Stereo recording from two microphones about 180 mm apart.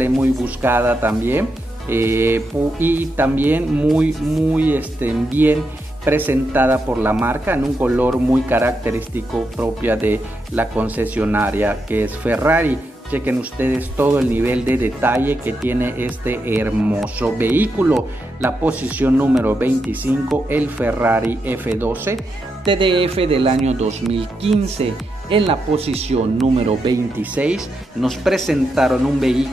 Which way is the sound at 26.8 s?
15° right (ahead or behind).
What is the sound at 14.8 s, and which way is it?
Speech, 10° right (ahead or behind).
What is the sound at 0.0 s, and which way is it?
Speech, 10° right (ahead or behind).